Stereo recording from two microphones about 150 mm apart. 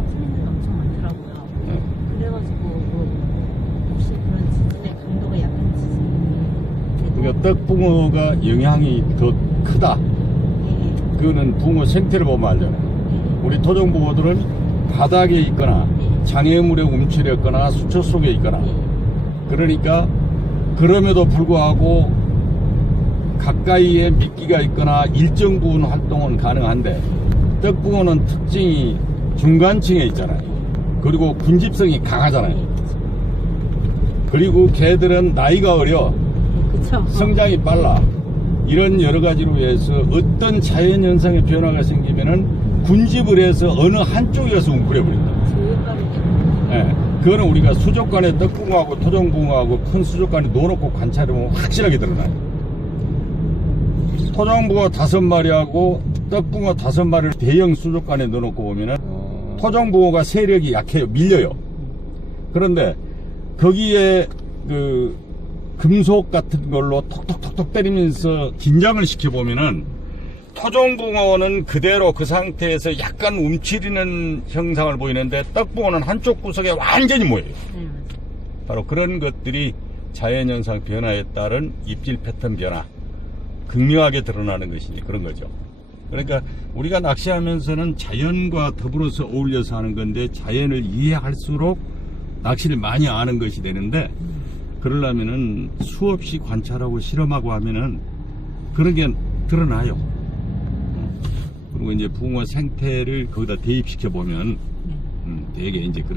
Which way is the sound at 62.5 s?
50° left (ahead or behind).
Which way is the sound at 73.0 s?
35° left (ahead or behind).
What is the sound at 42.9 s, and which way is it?
Speech, 55° left (ahead or behind).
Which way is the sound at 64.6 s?
60° left (ahead or behind).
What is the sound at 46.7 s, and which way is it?
A man's voice, 55° left (ahead or behind).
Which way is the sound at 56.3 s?
50° left (ahead or behind).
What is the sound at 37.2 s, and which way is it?
Speech, 60° left (ahead or behind).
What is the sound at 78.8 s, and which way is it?
A man's voice, 35° left (ahead or behind).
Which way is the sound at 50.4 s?
50° left (ahead or behind).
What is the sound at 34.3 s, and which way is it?
Speech, 55° left (ahead or behind).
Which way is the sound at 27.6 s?
55° left (ahead or behind).